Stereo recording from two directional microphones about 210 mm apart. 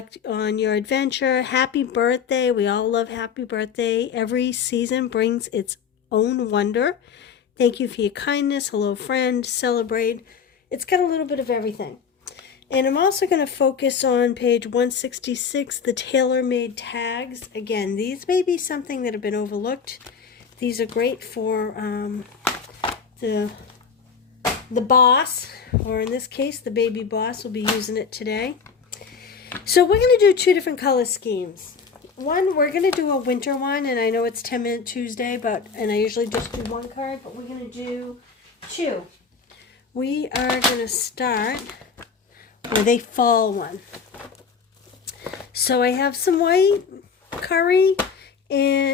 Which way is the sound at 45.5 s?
50° left (ahead or behind).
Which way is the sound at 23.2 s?
55° left (ahead or behind).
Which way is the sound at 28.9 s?
45° left (ahead or behind).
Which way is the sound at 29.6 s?
50° left (ahead or behind).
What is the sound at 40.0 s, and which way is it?
Speech, 55° left (ahead or behind).